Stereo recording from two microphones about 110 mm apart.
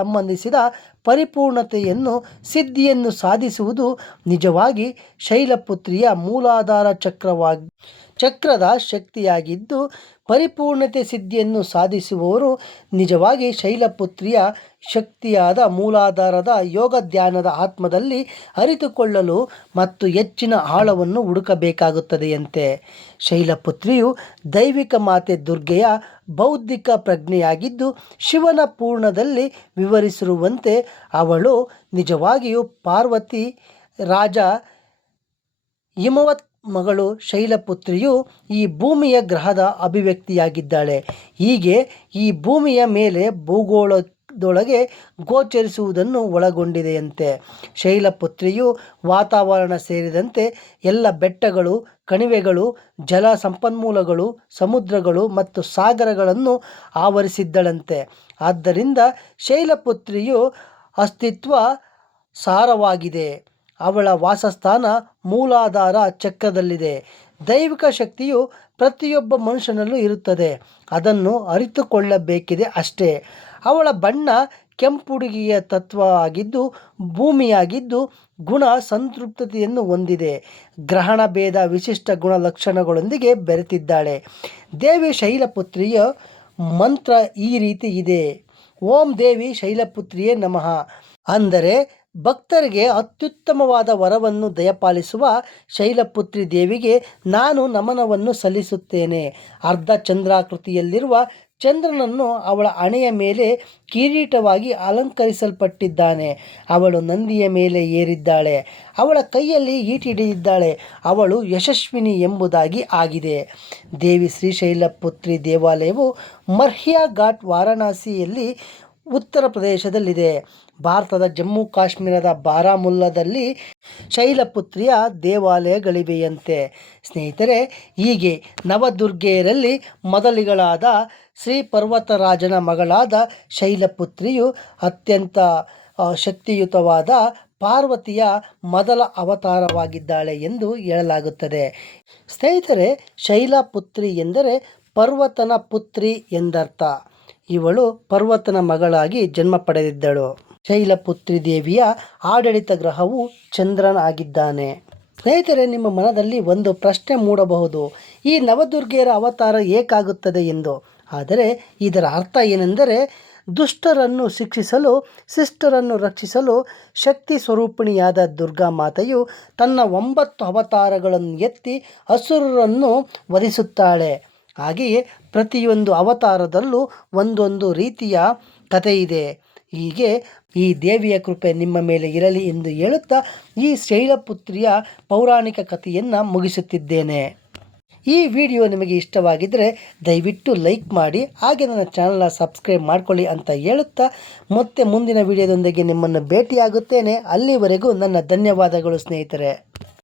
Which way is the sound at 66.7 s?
50° left (ahead or behind).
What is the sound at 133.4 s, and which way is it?
Speech, 45° left (ahead or behind).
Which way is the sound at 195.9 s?
30° left (ahead or behind).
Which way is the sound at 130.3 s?
85° left.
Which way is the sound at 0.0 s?
40° left (ahead or behind).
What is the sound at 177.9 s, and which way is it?
Speech, 55° left (ahead or behind).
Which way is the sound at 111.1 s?
65° left (ahead or behind).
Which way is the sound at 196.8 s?
45° left (ahead or behind).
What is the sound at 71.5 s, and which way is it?
Speech, 45° left (ahead or behind).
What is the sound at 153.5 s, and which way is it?
Speech, 40° left (ahead or behind).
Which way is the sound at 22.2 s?
55° left (ahead or behind).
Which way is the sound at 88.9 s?
45° left (ahead or behind).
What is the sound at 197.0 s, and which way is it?
Speech, 60° left (ahead or behind).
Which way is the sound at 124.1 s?
50° left (ahead or behind).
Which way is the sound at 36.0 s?
45° left (ahead or behind).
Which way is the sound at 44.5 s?
50° left (ahead or behind).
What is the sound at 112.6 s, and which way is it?
A woman's voice, 70° left (ahead or behind).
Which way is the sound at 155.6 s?
55° left (ahead or behind).